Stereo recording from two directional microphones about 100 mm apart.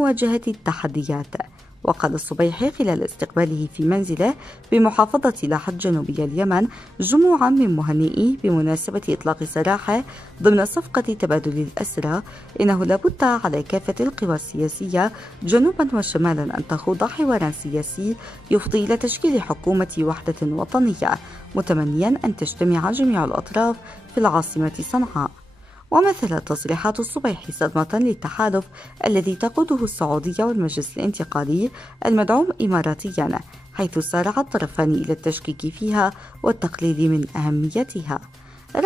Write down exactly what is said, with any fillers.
مواجهة التحديات. وقال الصبيحي خلال استقباله في منزله بمحافظة لاحق جنوبي اليمن جموعا من مهنئيه بمناسبة إطلاق سراحه ضمن صفقة تبادل الأسرى إنه لابد على كافة القوى السياسية جنوبا وشمالا أن تخوض حوارا سياسي يفضي إلى تشكيل حكومة وحدة وطنية، متمنيا أن تجتمع جميع الأطراف في العاصمة صنعاء. ومثلت تصريحات الصبيحي صدمة للتحالف الذي تقوده السعودية والمجلس الانتقالي المدعوم إماراتيا، حيث سارع الطرفان إلى التشكيك فيها والتقليل من أهميتها.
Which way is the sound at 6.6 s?
25° right (ahead or behind).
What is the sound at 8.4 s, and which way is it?
A woman's voice, 20° right (ahead or behind).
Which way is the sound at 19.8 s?
15° right (ahead or behind).